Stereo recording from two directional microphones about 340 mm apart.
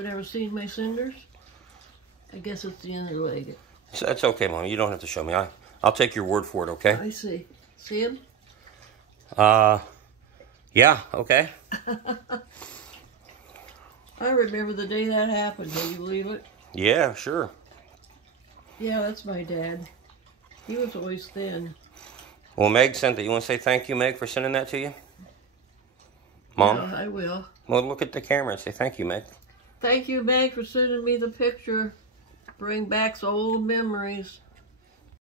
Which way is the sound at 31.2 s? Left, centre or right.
Centre.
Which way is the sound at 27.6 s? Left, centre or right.
Centre.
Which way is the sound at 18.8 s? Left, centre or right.
Left.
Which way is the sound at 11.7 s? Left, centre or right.
Left.